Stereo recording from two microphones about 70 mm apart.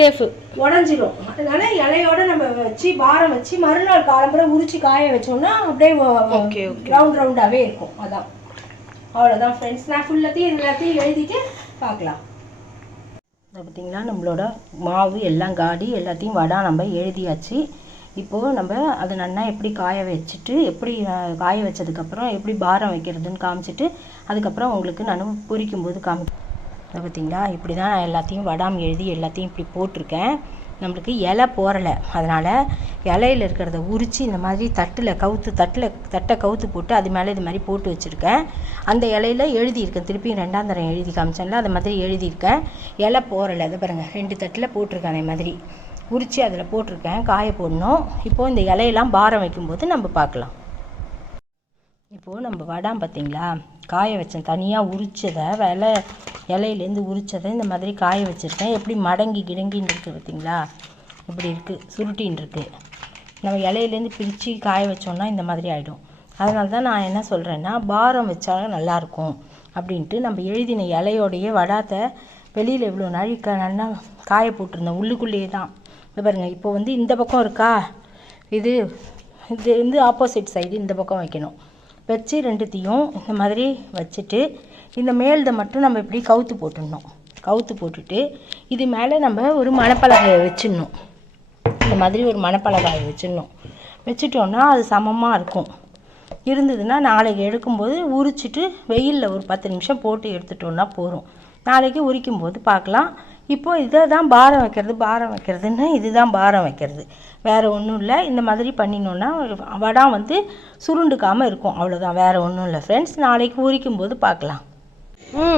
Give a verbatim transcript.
Safe உடஞ்சிரும். அதனால இலையோட நம்ம வச்சு பாரம் வச்சு மறுநாள் காலம்பரை உரிச்சு காய வச்சோம்னா அப்படியே ரவுண்ட் ரவுண்டாவே இருக்கும். அதான் அவ்வளோதான் ஃப்ரெண்ட்ஸ். நான் ஃபுல்லாத்தையும் எல்லாத்தையும் எழுதிட்டு பார்க்கலாம். இதை பார்த்தீங்களா நம்மளோட மாவு எல்லாம் காடி எல்லாத்தையும் வடா நம்ம எழுதியாச்சு. இப்போது நம்ம அதை நல்லா எப்படி காய வச்சுட்டு எப்படி காய வச்சதுக்கப்புறம் எப்படி பாரம் வைக்கிறதுன்னு காமிச்சிட்டு அதுக்கப்புறம் உங்களுக்கு நான் பொரிக்கும்போது காமி. இதை பார்த்தீங்களா இப்படி தான் நான் எல்லாத்தையும் வடாம் எழுதி எல்லாத்தையும் இப்படி போட்டிருக்கேன். நம்மளுக்கு இலை போரலை, அதனால் இலையில் இருக்கிறத உரித்து இந்த மாதிரி தட்டில் கவுத்து தட்டில் தட்டை கவுத்து போட்டு அது மேலே இது மாதிரி போட்டு வச்சுருக்கேன். அந்த இலையில் எழுதியிருக்கேன், திருப்பியும் ரெண்டாம் தரம் எழுதி காமிச்சேன்ல அது மாதிரி எழுதியிருக்கேன். இலை போரலை, அதை பாருங்கள் ரெண்டு தட்டில் போட்டிருக்கேன். அதே மாதிரி உரித்து அதில் போட்டிருக்கேன், காய போடணும். இப்போது இந்த இலையெல்லாம் பாரம் வைக்கும்போது நம்ம பார்க்கலாம். இப்போது நம்ம வடாம் பார்த்திங்களா காய வச்சேன், தனியாக உரிச்சதை இலை இலையிலேருந்து உரிச்சதை இந்த மாதிரி காய வச்சுருக்கேன். எப்படி மடங்கி கிடங்கின்னு இருக்குது பார்த்திங்களா, இப்படி இருக்குது, சுருட்டின்னு இருக்குது. நம்ம இலையிலேருந்து பிரித்து காய வச்சோன்னா இந்த மாதிரி ஆகிடும். அதனால தான் நான் என்ன சொல்கிறேன்னா பாரம் வச்சாலும் நல்லாயிருக்கும் அப்படின்ட்டு நம்ம எழுதின இலையோடைய வடாத்தை வெளியில் எவ்வளோ நாள் க நல்லா காய போட்டிருந்தேன் உள்ளுக்குள்ளேயே தான். இது பாருங்கள் இப்போ வந்து இந்த பக்கம் இருக்கா, இது இது வந்து ஆப்போசிட் சைடு இந்த பக்கம் வைக்கணும். வச்சு ரெண்டுத்தையும் இந்த மாதிரி வச்சுட்டு இந்த மேல்தை மட்டும் நம்ம இப்படி கவுத்து போட்டுடணும். கவுத்து போட்டுட்டு இது மேலே நம்ம ஒரு மணப்பலகையை வச்சிடணும். இந்த மாதிரி ஒரு மணப்பலகாயை வச்சிடணும். வச்சுட்டோன்னா அது சமமாக இருக்கும். இருந்ததுன்னா நாளைக்கு எடுக்கும்போது உரிச்சிட்டு வெயிலில் ஒரு பத்து நிமிஷம் போட்டு எடுத்துட்டோன்னா போதும். நாளைக்கு உரிக்கும்போது பார்க்கலாம். இப்போது இதை தான் பாரம் வைக்கிறது பாரம் வைக்கிறதுன்னு இதுதான் பாரம் வைக்கிறது, வேறு ஒன்றும் இல்லை. இந்த மாதிரி பண்ணினோன்னா வடம் வந்து சுருண்டுக்காமல் இருக்கும், அவ்வளோதான், வேறு ஒன்றும் இல்லை ஃப்ரெண்ட்ஸ். நாளைக்கு உரிக்கும்போது பார்க்கலாம். ம்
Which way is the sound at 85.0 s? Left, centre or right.
Right.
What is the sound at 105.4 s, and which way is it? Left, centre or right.
A woman's voice, centre.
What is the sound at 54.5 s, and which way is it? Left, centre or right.
A woman's voice, right.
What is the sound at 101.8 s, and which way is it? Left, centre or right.
A woman's voice, right.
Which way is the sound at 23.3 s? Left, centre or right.
Right.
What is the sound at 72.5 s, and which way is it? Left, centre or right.
A woman's voice, right.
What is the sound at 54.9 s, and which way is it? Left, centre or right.
A woman's voice, right.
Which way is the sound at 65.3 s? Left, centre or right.
Right.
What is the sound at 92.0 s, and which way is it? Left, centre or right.
A woman's voice, centre.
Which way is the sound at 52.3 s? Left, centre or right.
Centre.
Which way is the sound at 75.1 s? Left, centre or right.
Centre.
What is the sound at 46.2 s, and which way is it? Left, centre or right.
A woman's voice, right.